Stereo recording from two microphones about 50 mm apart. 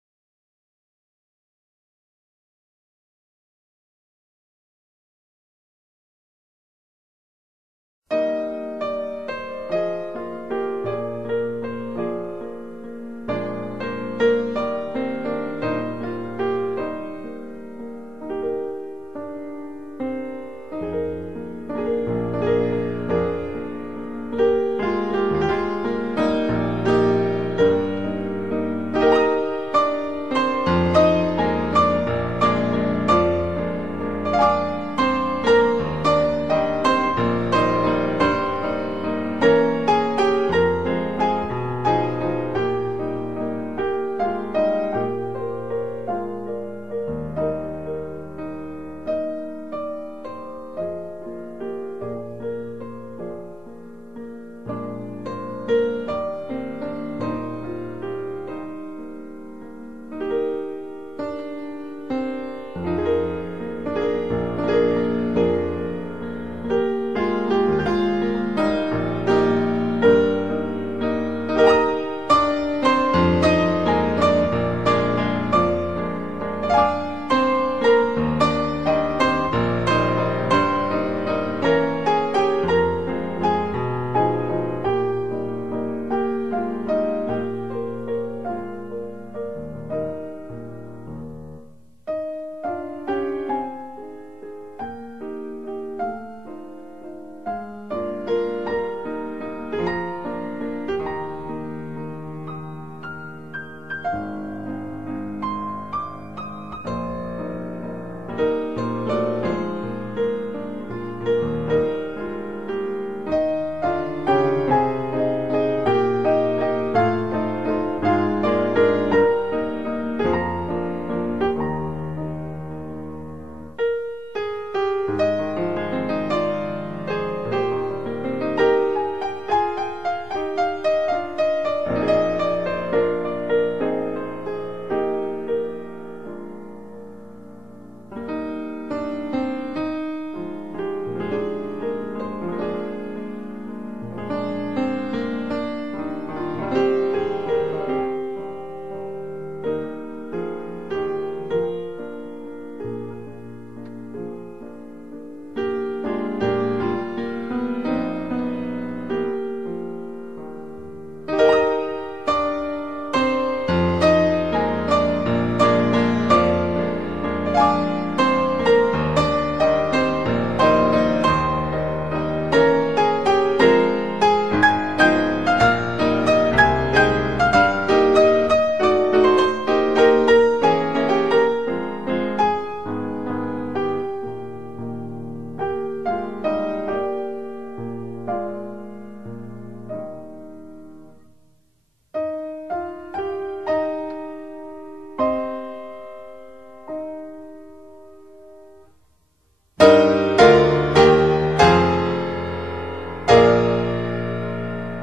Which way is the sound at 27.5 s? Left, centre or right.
Centre.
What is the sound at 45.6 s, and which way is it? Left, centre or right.
Music, centre.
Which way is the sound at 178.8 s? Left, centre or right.
Centre.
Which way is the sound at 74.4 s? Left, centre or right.
Centre.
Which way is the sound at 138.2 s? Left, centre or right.
Centre.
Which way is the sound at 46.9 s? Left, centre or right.
Centre.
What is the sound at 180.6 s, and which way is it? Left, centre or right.
Music, centre.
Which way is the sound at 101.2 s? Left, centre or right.
Centre.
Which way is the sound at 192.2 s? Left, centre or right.
Centre.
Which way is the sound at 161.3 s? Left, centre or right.
Centre.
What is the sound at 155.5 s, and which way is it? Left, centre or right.
Music, centre.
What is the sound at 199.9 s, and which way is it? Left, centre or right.
Music, centre.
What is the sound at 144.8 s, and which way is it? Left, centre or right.
Music, right.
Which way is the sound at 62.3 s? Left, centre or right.
Centre.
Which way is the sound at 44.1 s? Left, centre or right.
Centre.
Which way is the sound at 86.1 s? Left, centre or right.
Centre.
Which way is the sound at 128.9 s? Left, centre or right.
Centre.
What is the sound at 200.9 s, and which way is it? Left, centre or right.
Music, centre.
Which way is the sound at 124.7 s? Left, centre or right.
Centre.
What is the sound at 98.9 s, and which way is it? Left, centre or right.
Music, centre.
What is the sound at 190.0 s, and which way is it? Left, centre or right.
Music, centre.